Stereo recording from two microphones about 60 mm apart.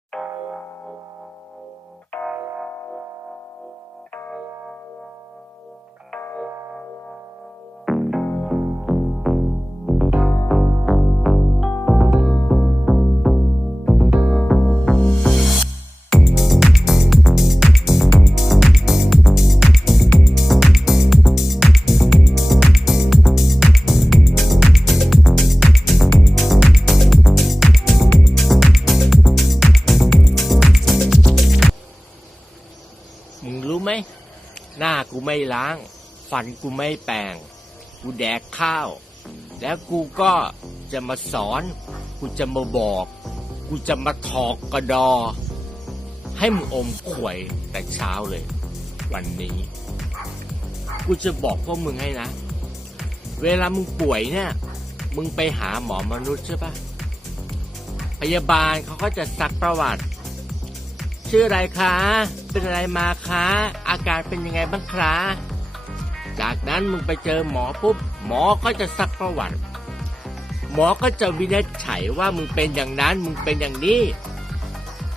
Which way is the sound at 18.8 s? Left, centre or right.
Centre.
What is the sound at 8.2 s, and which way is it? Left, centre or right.
Music, left.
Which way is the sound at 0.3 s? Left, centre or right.
Right.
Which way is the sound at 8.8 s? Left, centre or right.
Centre.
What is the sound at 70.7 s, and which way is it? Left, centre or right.
Speech, centre.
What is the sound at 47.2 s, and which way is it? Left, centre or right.
Speech, centre.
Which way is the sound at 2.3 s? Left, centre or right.
Right.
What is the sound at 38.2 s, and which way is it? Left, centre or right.
Speech, centre.